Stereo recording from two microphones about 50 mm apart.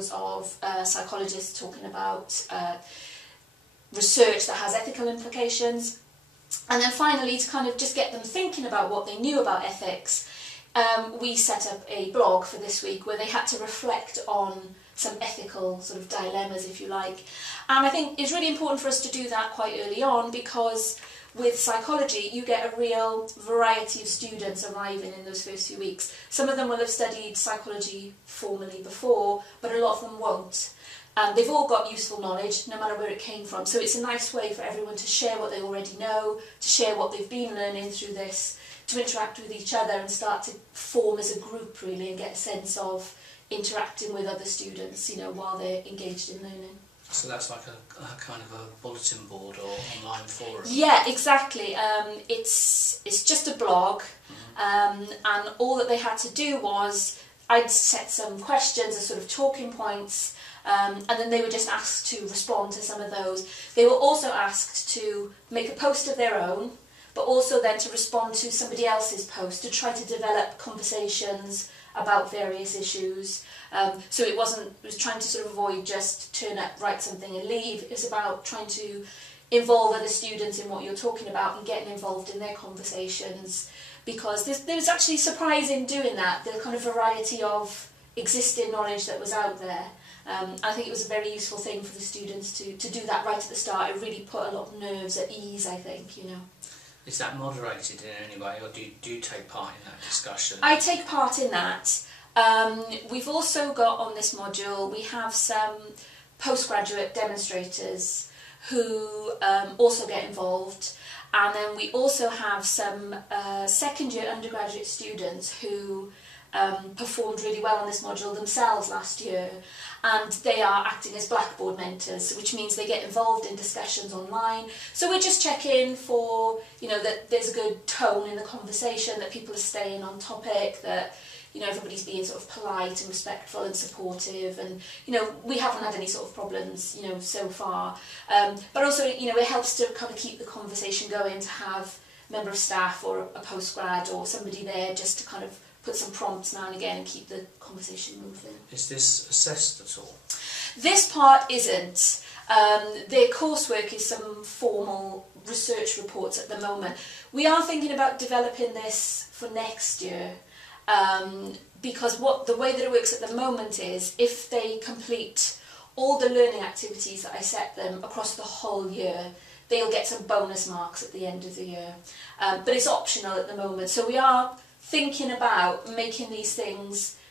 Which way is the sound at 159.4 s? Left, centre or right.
Centre.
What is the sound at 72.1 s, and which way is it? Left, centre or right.
A woman's voice, centre.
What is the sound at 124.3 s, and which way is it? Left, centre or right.
A woman's voice, centre.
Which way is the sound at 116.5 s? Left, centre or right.
Centre.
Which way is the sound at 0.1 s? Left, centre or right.
Centre.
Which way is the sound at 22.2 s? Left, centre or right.
Centre.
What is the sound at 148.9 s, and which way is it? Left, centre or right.
Speech, centre.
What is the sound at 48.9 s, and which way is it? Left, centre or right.
A woman's voice, centre.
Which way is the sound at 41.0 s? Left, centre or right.
Centre.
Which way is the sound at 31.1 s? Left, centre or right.
Centre.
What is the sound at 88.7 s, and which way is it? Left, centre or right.
A woman's voice, centre.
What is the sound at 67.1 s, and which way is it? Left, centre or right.
A woman's voice, centre.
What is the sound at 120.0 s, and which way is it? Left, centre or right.
A woman's voice, centre.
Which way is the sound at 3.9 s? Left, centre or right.
Centre.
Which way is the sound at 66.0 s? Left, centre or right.
Centre.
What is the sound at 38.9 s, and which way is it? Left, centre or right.
A woman's voice, centre.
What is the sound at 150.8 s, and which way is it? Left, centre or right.
A woman's voice, centre.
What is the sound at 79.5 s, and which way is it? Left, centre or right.
A woman's voice, centre.